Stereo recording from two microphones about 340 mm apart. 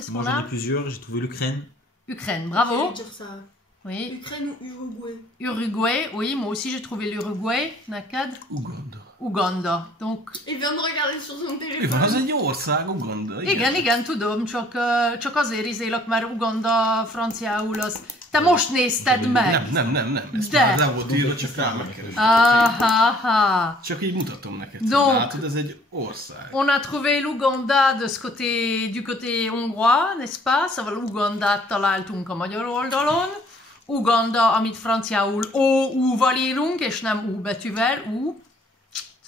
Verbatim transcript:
Moi j'en ai plusieurs, j'ai trouvé l'Ukraine. Ukraine, bravo. Dire ça. Oui. Ukraine ou Uruguay? Uruguay, oui, moi aussi j'ai trouvé l'Uruguay. Nakad? Ouganda. Ouganda, donc... Il vient de regarder sur son téléphone. Ez egy ország, Uganda. Igen, igen, igen tudom, csak, csak azért izélek, mert Uganda franciául az... Te most nézted meg? Nem, nem, nem, nem. Ezt már le volt írva, csak rá megkerestem. Aha. Csak így mutatom neked. Donc, látod, ez egy ország. On a trouvé l'Ouganda de ce côté, du côté hongrois, n'est-ce pas? Szóval Ugandát találtunk a magyar oldalon. Uganda, amit franciául O-U-val írunk, és nem U betűvel, U.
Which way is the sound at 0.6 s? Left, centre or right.
Left.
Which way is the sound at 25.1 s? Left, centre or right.
Right.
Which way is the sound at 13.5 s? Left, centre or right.
Centre.